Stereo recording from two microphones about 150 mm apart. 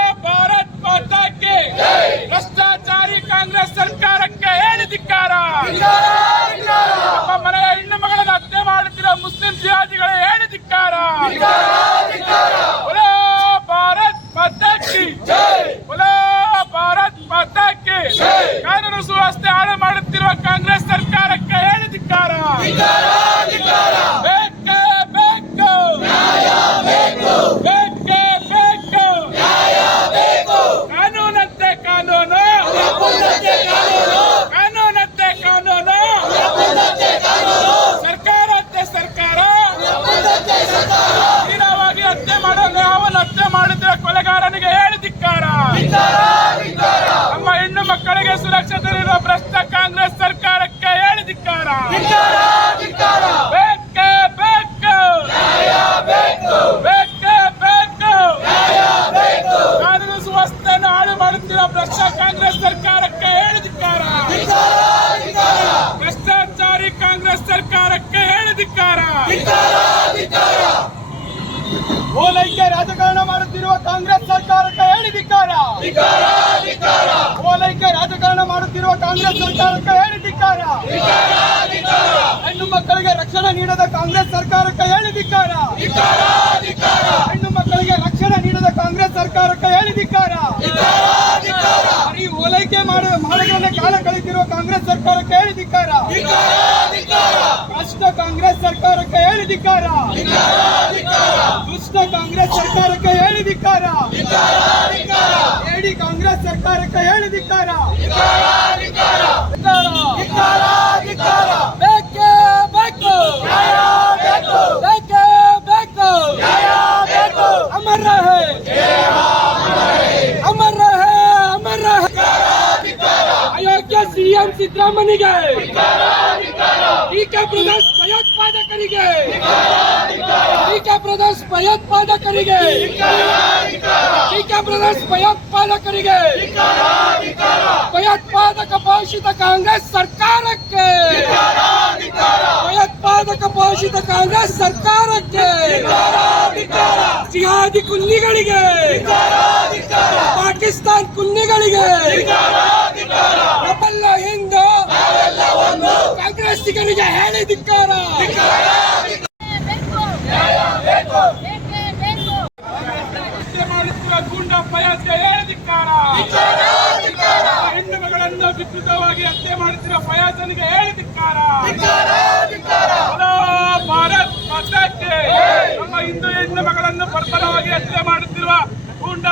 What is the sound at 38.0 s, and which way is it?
Battle cry, 55° right (ahead or behind).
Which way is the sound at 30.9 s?
75° right (ahead or behind).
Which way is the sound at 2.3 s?
30° right (ahead or behind).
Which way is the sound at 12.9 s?
35° left (ahead or behind).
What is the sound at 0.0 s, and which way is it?
Vehicle, 50° right (ahead or behind).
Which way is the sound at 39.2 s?
50° right (ahead or behind).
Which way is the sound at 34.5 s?
75° right (ahead or behind).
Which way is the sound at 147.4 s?
50° right (ahead or behind).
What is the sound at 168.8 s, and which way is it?
Speech, 40° right (ahead or behind).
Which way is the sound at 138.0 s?
25° left (ahead or behind).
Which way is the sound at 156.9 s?
45° right (ahead or behind).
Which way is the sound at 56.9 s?
20° right (ahead or behind).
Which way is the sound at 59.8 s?
30° right (ahead or behind).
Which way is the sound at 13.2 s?
45° left (ahead or behind).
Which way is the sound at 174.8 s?
Centre (ahead or behind).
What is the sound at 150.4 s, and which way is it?
Speech, 40° right (ahead or behind).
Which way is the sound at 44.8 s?
15° right (ahead or behind).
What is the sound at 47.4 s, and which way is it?
Vehicle, 5° right (ahead or behind).